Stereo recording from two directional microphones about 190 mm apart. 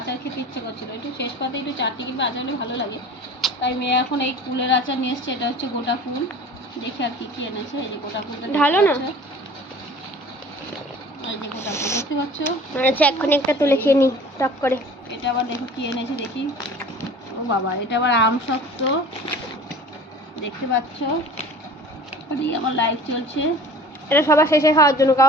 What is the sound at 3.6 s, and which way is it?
A woman's voice, 70° left (ahead or behind).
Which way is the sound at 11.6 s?
15° left (ahead or behind).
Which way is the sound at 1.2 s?
65° left (ahead or behind).